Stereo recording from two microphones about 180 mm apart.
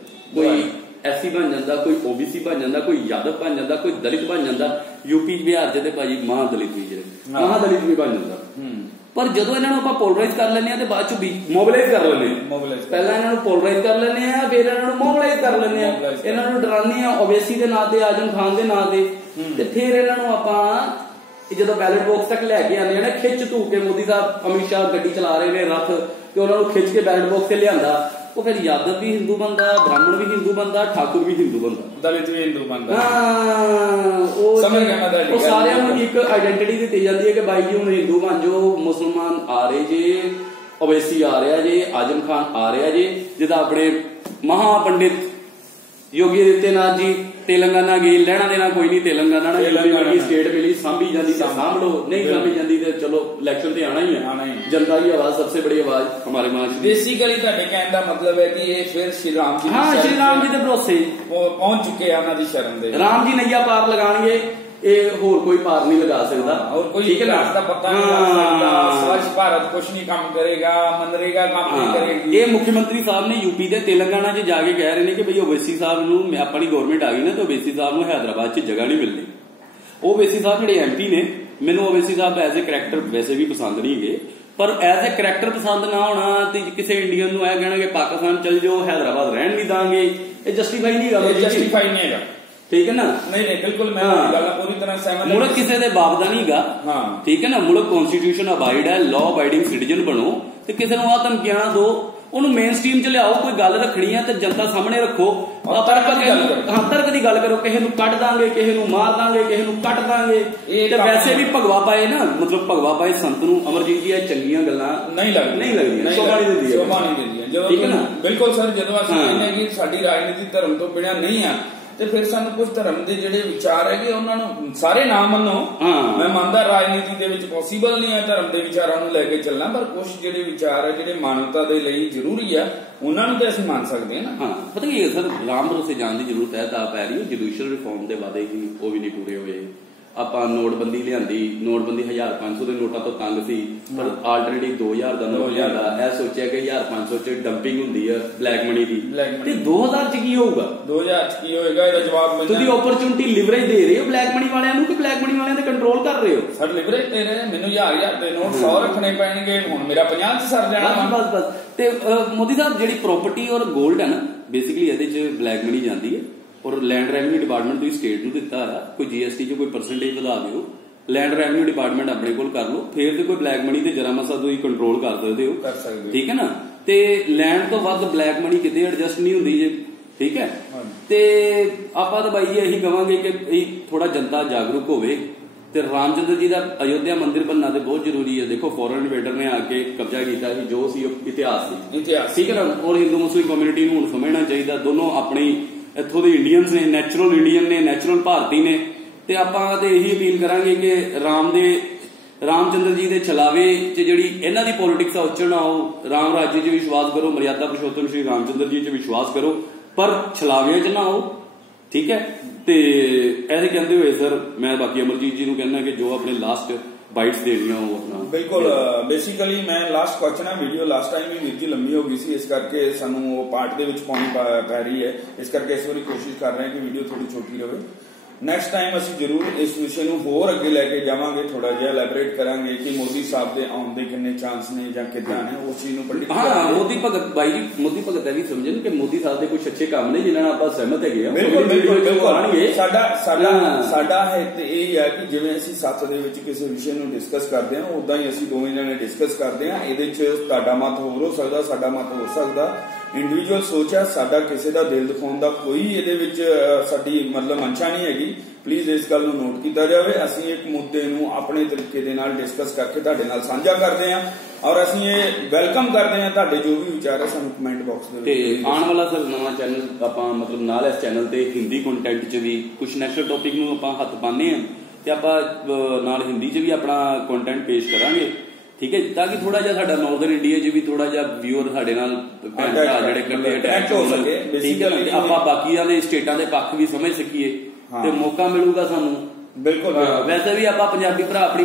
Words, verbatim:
कोई S C बन जाता, कोई ओबीसी बन जाता, कोई यादव बन जाता, कोई दलित बन जाता। यूपी बिहार च भाजी महादलित भी जो महादलित भी बन जाता। पर जो इन्होंने पोलराइज कर लें बाद च मोबिलाइज कर लें, पहला इन्होंने पोलराइज कर लें फिर इन्होंने मोबिलाइज कर लें, इन्होंने डराने ओवैसी के नाम से, आजम खान के नाम से, फिर इन्होंने आप जो बैलेट बॉक्स तक लैके आने खिच धू के मोदी साहब अमित शाह गड्डी चला रहे हैं रथ तो उन्होंने खिच के बैलेट बॉक्स से लिया वो फिर यादव भी हिंदू बनता, ब्राह्मण भी हिंदू बनता, ठाकुर भी हिंदू बनता, दलित भी हिंदू बनता। हाँ सारे एक आइडेंटिटी दी दी जाती है कि भाई जी हम हिंदू बन जो, मुसलमान आ रहे जे, ओवैसी आ रहा जे, आजम खान आ रहा जे, जिदा अपने महापंडित योगी आदित्यनाथ जी तेलंगाना गए, लेना देना कोई नहीं, तेलंगाना वर्गी स्टेट मिली, सांभी जाती तो सांभ लो, नहीं सांभी जाती तो चलो इलेक्शन से आना ही है, जनता की आवाज सबसे बड़ी आवाज हमारे महाराष्ट्र। बेसिकली कहने का मतलब है कि ये फिर श्री राम जी, हाँ श्री राम जी के भरोसे पहुंच चुके हैं, उन्होंने शरण दे राम जी नैया पार लगाएंगे, ये होर कोई पार नहीं लगा सकता, और कोई रास्ता पता नहीं लगा सकता। स्वच्छ भारत कुछ नहीं काम करेगा, मनरेगा काम नहीं करेगी। ये मुख्यमंत्री साहब ने यूपी के तेलंगाना च जाके कह रहे हैं कि भाई ओवैसी साहब नूं अपनी गवर्नमेंट आ गई ना तो ओवैसी साहब नूं हैदराबाद च जगह नहीं मिलनी। ओवैसी साहब जिहड़े एम पी ने, मैनूं ओवैसी साहब एज ए करैक्टर वैसे भी पसंद नहीं गए, पर एज ए करैक्टर पसंद ना होना तो किसी इंडियन नूं कहना कि पाकिस्तान चल जाओ, हैदराबाद रहन नहीं देंगे, ये जस्टिफाई नहीं गल, जस्टिफाई नहीं है, ठीक है ना। नहीं नहीं बिल्कुल मैं पूरी तरह सहमत। मुल्क किसी के बाप का नहीं गा, हाँ ठीक है ना, मुल्क कॉन्स्टिट्यूशन अबाइड है, लॉ अबाइडिंग सिटीजन बनो, तो किसी को आ धमकियां ना दो, उन्होंने मेन स्ट्रीम च लियाओ, कोई गल रखनी है तो जनता सामने रखो, हाँ तर्क की गल करो, किसी को कट देंगे, किसी को मार देंगे, किसी को कट देंगे, वैसे भी भगवा पाए ना, मतलब भगवा पाए संत नूं अमरजीत जी चंगियां गल्लां नहीं लगदी नहीं लगदी शोभा नहीं दिंदी शोभा नहीं दिंदी, जो ठीक है ना। बिल्कुल सर, जो असीं कहने कि साडी राजनीति धर्म तो बिना नहीं है ਤੇ ਫਿਰ ਸਾਨੂੰ ਕੁਝ ਧਰਮ ਦੇ ਜਿਹੜੇ ਵਿਚਾਰ ਹੈਗੇ ਉਹਨਾਂ ਨੂੰ ਸਾਰੇ ਨਾ ਮੰਨੋ। ਮੈਂ ਮੰਨਦਾ ਰਾਜਨੀਤੀ ਦੇ ਵਿੱਚ ਪੋਸੀਬਲ ਨਹੀਂ ਹੈ ਧਰਮ ਦੇ ਵਿਚਾਰਾਂ ਨੂੰ ਲੈ ਕੇ ਚੱਲਣਾ, ਪਰ ਕੁਝ ਜਿਹੜੇ ਵਿਚਾਰ ਹੈ ਜਿਹੜੇ ਮਾਨਵਤਾ ਦੇ ਲਈ ਜ਼ਰੂਰੀ ਆ ਉਹਨਾਂ ਨੂੰ ਤਾਂ ਅਸੀਂ ਮੰਨ ਸਕਦੇ ਹਾਂ ਨਾ। ਹਾਂ ਪਤਾ ਕੀ ਹੈ ਸਰ, ਰਾਮ ਭਰੋਸੇ ਜਾਣ ਦੀ ਜ਼ਰੂਰਤ ਹੈ ਤਾਂ ਪੈ ਰਹੀ ਹੈ। ਜੁਡੀਸ਼ੀਅਲ ਰਿਫਾਰਮ ਦੇ ਵਾਅਦੇ ਸੀ ਉਹ ਵੀ ਨਹੀਂ ਪੂਰੇ ਹੋਏ। ਆਪਾਂ ਨੋਟਬੰਦੀ ਲਿਆਂਦੀ, ਨੋਟਬੰਦੀ ਹਜ਼ਾਰ ਪੰਜ ਸੌ ਦੇ ਨੋਟਾਂ ਤੋਂ ਤੰਗ ਸੀ, ਪਰ ਆਲਰੇਡੀ ਦੋ ਹਜ਼ਾਰ ਦਾ ਨੋਟ ਲਿਆਂਦਾ। ਇਹ ਸੋਚਿਆ ਕਿ ਹਜ਼ਾਰ ਪੰਜ ਸੌ ਚ ਡੰਪਿੰਗ ਹੁੰਦੀ ਹੈ ਬਲੈਕ ਮਨੀ ਦੀ, ਤੇ ਦੋ ਹਜ਼ਾਰ ਚ ਕੀ ਹੋਊਗਾ? ਦੋ ਹਜ਼ਾਰ ਚ ਕੀ ਹੋਏਗਾ ਇਹਦਾ ਜਵਾਬ ਤੁਸੀਂ ਓਪਰਚੁਨਿਟੀ ਲਿਵਰੇਜ ਦੇ ਰਹੇ ਹੋ ਬਲੈਕ ਮਨੀ ਵਾਲਿਆਂ ਨੂੰ ਕਿ ਬਲੈਕ ਮਨੀ ਵਾਲਿਆਂ ਤੇ ਕੰਟਰੋਲ ਕਰ ਰਹੇ ਹੋ? ਸਰ ਲਿਵਰੇਜ ਦੇ ਰਹੇ, ਮੈਨੂੰ ਹਜ਼ਾਰ ਹਜ਼ਾਰ ਦੇ ਨੋਟ ਸੌ ਰੱਖਣੇ ਪੈਣਗੇ, ਹੁਣ ਮੇਰਾ ਪੰਜਾਹ ਚ ਸਰ ਜਾਣਾ ਬਸ ਬਸ। ਤੇ ਮੋਦੀ ਸਾਹਿਬ ਜਿਹੜੀ ਪ੍ਰੋਪਰਟੀ ਔਰ ਗੋਲਡ ਹੈ ਨਾ, ਬੇਸਿਕਲੀ ਇਹਦੇ ਚ ਬਲੈਕ ਮਨੀ ਜਾਂਦੀ ਹੈ, और लैंड रेवन्यू डिपार्टमेंट तुसीं स्टेट नूं दित्ता है, कोई जीएसटी च कोई परसेंटेज वधा दिओ, लैंड रेवन्यू डिपार्टमेंट अपने कोल कर लो, फिर तो कोई ब्लैक मनी ते जरा मसा तुसीं कंट्रोल कर सकदे हो, कर सकदे, ठीक है ना। ते लैंड तो वध ब्लैक मनी किते एडजस्ट नहीं हुंदी जे, ठीक है। ते आपां तां बाई जी यही कहांगे कि थोड़ा जनता जागरूक होवे ते रामचंद्र जी का अयोध्या मंदिर बनना तो बहुत जरूरी है। देखो फॉरेन इन्वेडर ने आके कब्जा किया, जो सी इतिहास सी इतिहास, ठीक है ना। और हिंदू मुस्लिम कम्यूनिटी नूं हुण समझना चाहिए, दोनों अपनी इत्थों दे इंडियंस ने, नैचुरल इंडियन ने, नैचुरल भारती ने, ते आपां ते यही अपील करांगे कि राम दे रामचंद्र जी दे छलावे च जिहड़ी इन्हां दी पॉलिटिक्स आ उच्चण आओ, राम राज्य च विश्वास करो, मर्यादा पुरुषोत्तम श्री रामचंद्र जी च विश्वास करो, पर छलावे च ना आओ, ठीक है। ते ऐसे कहते हुए सर मैं बाकी अमरजीत जी नूं कहना कि जो अपने लास्ट बाइट्स देनियां हो अपना बिल्कुल। बेसिकली मैं लास्ट क्वेश्चन है, वीडियो लास्ट टाइम भी वीर जी लंबी हो गई सी, इस करके सानू वो पार्ट दे विच पाउणी पै रही है, इस करके इस बारी कोशिश कर रहे हैं कि वीडियो थोड़ी छोटी रहे। नैक्सट टाइम असीं जरूर इस विषय नूं होर अगे लैके जावांगे, थोड़ा जिहा एलैबोरेट करांगे कि मोदी साहब दे आउण दे किन्ने चांस ने जां किदां ने, उस चीज नूं बड़ी हां मोदी भगत भाई जी मोदी भगत भी समझन कि मोदी साहब दे कुछ अच्छे काम ने जिन्हां नाल आपां सहमत हैगे आ। बिल्कुल बिल्कुल बिल्कुल साडा साडा साडा है ते यही है कि जिवें असीं सत्त दे विच किसी विषय नूं डिस्कस करदे हां, उदां ही असीं दोवें जणे डिस्कस करदे हां। इहदे च तुहाडा मत होर हो सकदा, साडा मत हो सकदा, इंडिविजुअल सोच है, साडा किसी का दिल दिखाउण दा कोई इहदे विच साडी मतलब मंशा नहीं हैगी। प्लीज इस गल नूं नोट किया जाए, असीं एक मुद्दे नूं अपने तरीके दे नाल डिस्कस करके तुहाडे नाल साझा करदे हां, और असीं ये वेलकम करदे हां तुहाडे जो भी विचार है सानूं कमेंट बॉक्स दे विच। आउण वाला सर नवां चैनल आपां मतलब नाल इस चैनल ते हिंदी कंटेंट च भी कुछ नैशनल टॉपिक नूं आपां हत्थ पाने हां ते आपां नाल हिंदी च भी अपना कंटेंट पेश करांगे, ठीक है, ताकि थोड़ा जा साडा नॉर्दर्न इंडिया च भी थोड़ा जा व्यूअर साडे नाल भैन भरा जिहड़े कट्ठे अटैच हो सके, ठीक है, आपां बाकीयां दे स्टेटां दे पक्ष भी समझ सकीए ते मौका मिलूगा सानूं। बिल्कुल वैसे भी आपां पंजाबी भरा अपनी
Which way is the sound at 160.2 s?
20° left (ahead or behind).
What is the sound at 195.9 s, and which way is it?
A man's voice, 10° right (ahead or behind).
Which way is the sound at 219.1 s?
15° left (ahead or behind).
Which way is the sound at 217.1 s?
10° right (ahead or behind).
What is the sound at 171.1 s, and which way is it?
A man's voice, 10° right (ahead or behind).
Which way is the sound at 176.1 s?
10° right (ahead or behind).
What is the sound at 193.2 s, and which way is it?
A man's voice, 10° right (ahead or behind).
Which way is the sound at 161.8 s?
10° right (ahead or behind).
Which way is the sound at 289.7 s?
15° left (ahead or behind).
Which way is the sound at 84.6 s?
10° right (ahead or behind).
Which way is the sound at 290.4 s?
10° right (ahead or behind).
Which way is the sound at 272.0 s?
10° right (ahead or behind).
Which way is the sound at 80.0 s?
10° right (ahead or behind).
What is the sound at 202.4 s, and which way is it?
A man's voice, 10° right (ahead or behind).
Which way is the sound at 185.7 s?
10° right (ahead or behind).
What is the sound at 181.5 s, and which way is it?
A man's voice, 10° right (ahead or behind).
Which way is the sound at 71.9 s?
Centre (ahead or behind).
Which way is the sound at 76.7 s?
10° right (ahead or behind).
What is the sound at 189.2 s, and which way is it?
A man's voice, 10° right (ahead or behind).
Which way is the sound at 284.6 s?
15° right (ahead or behind).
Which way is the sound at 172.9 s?
10° right (ahead or behind).